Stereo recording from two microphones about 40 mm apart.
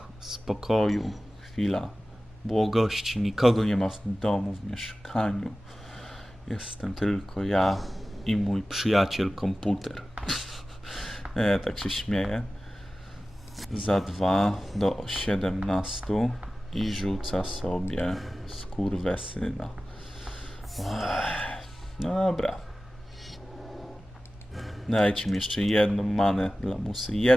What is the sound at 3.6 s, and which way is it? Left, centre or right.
Speech, centre.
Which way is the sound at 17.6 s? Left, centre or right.
Centre.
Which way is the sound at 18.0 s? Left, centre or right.
Centre.